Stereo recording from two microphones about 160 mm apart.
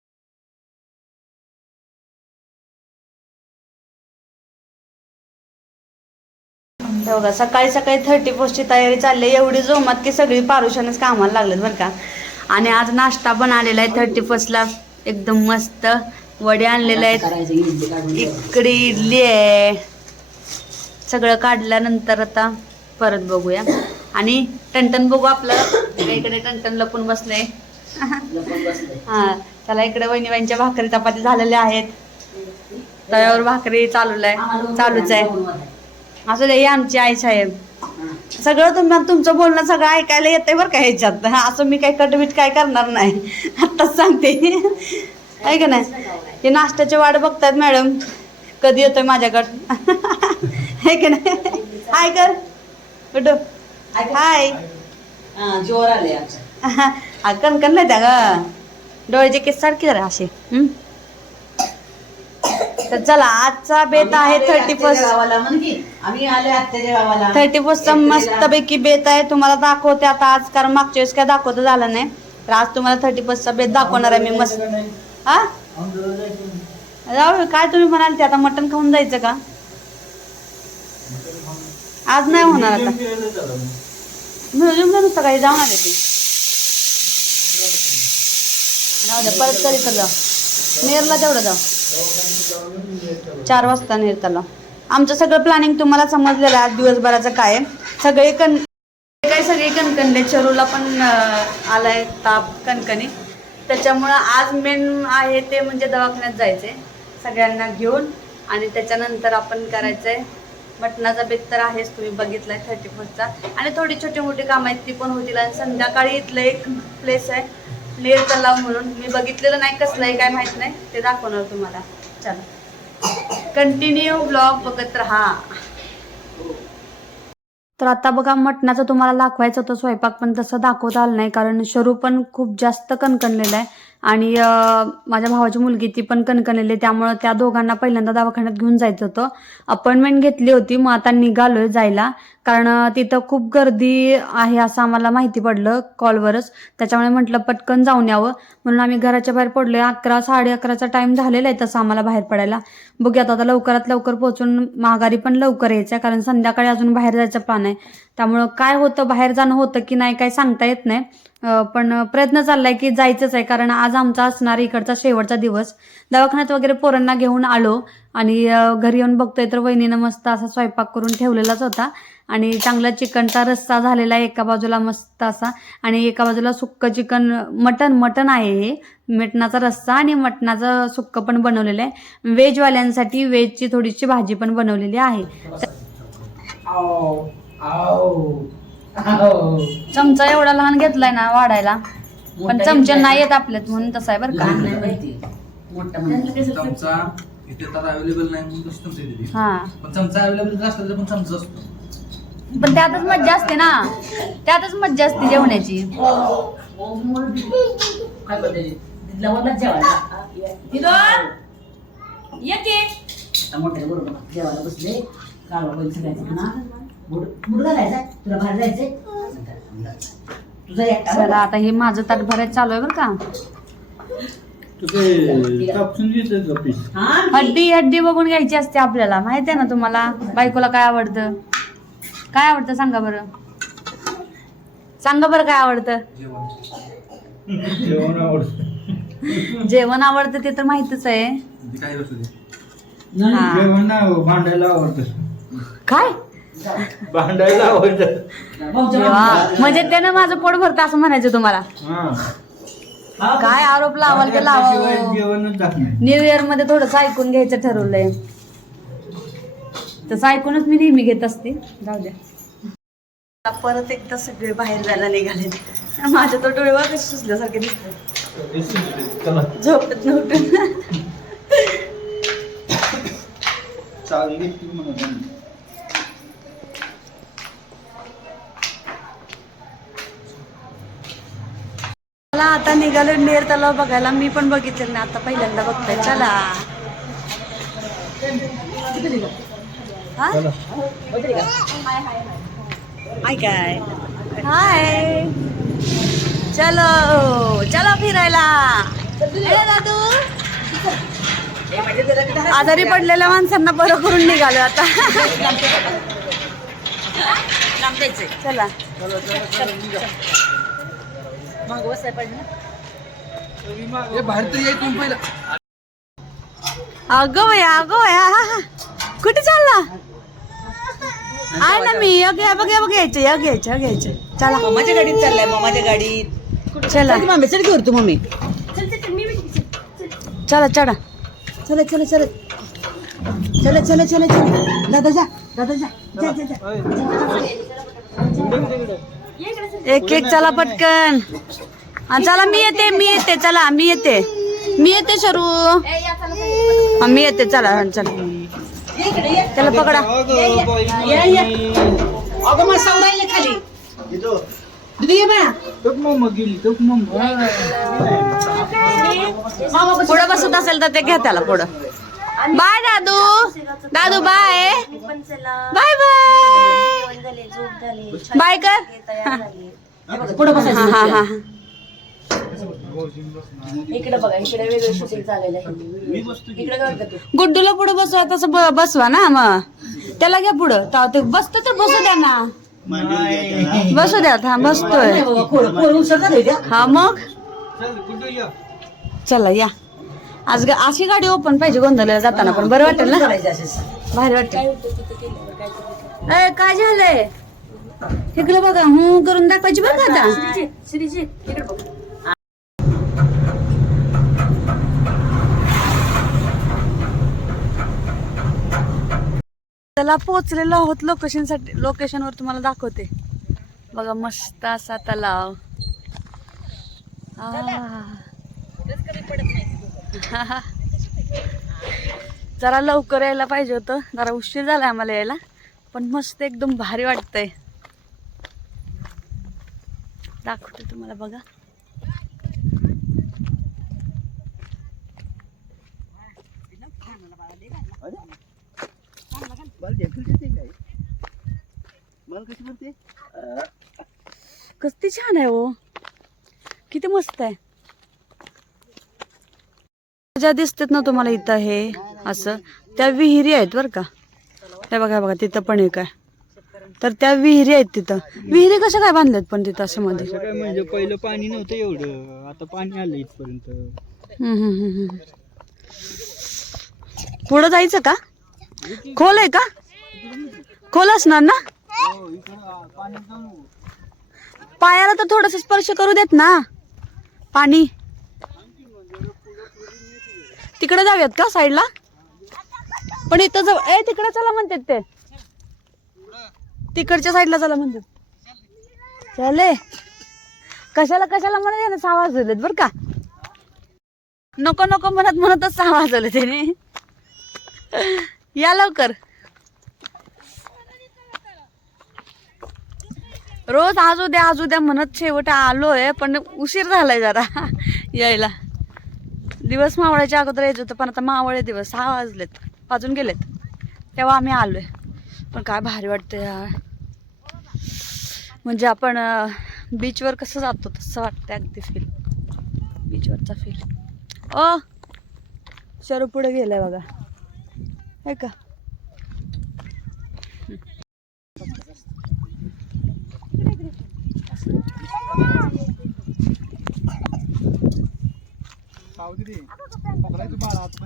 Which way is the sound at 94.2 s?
5° left (ahead or behind).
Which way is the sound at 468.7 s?
20° left (ahead or behind).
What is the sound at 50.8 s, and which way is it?
A woman's voice, 10° right (ahead or behind).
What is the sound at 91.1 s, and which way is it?
A woman's voice, centre (ahead or behind).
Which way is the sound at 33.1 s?
5° left (ahead or behind).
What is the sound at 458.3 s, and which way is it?
Speech, 25° left (ahead or behind).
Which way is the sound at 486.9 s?
25° left (ahead or behind).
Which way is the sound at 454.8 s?
Centre (ahead or behind).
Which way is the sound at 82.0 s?
5° left (ahead or behind).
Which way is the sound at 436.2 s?
90° left.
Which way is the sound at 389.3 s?
40° left (ahead or behind).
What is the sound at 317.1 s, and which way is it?
A woman's voice, 15° left (ahead or behind).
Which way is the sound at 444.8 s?
90° right.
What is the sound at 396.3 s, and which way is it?
A woman's voice, 90° right.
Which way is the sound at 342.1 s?
20° left (ahead or behind).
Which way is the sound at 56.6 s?
Centre (ahead or behind).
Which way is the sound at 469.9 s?
5° left (ahead or behind).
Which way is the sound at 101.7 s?
Centre (ahead or behind).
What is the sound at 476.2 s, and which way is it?
Speech, 15° left (ahead or behind).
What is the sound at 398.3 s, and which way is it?
A man's voice, 55° right (ahead or behind).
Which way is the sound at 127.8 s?
15° right (ahead or behind).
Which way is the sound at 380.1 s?
35° left (ahead or behind).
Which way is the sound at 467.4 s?
15° left (ahead or behind).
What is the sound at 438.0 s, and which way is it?
Walk, 20° right (ahead or behind).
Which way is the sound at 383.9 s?
25° left (ahead or behind).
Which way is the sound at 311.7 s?
20° left (ahead or behind).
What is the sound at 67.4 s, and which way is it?
A woman's voice, 5° left (ahead or behind).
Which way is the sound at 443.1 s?
25° left (ahead or behind).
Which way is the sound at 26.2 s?
25° right (ahead or behind).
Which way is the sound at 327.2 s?
75° right (ahead or behind).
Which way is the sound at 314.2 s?
30° left (ahead or behind).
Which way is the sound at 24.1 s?
10° left (ahead or behind).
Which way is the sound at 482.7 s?
25° right (ahead or behind).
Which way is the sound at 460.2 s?
90° left.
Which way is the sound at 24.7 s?
10° right (ahead or behind).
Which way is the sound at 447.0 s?
Centre (ahead or behind).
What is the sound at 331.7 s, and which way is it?
Speech, 60° right (ahead or behind).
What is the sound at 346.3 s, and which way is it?
Speech, 45° left (ahead or behind).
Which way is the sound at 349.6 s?
20° left (ahead or behind).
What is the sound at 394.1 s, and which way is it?
A man's voice, 20° right (ahead or behind).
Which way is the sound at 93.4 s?
5° left (ahead or behind).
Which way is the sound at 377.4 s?
45° left (ahead or behind).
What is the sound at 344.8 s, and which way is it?
A woman's voice, 30° left (ahead or behind).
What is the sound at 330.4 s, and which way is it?
A woman's voice, 25° left (ahead or behind).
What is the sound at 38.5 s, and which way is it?
A woman's voice, 5° left (ahead or behind).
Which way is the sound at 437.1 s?
70° left (ahead or behind).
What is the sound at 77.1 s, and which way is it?
A woman's voice, centre (ahead or behind).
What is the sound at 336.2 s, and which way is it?
Speech, centre (ahead or behind).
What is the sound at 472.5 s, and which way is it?
Speech, 25° left (ahead or behind).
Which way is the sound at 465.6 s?
15° left (ahead or behind).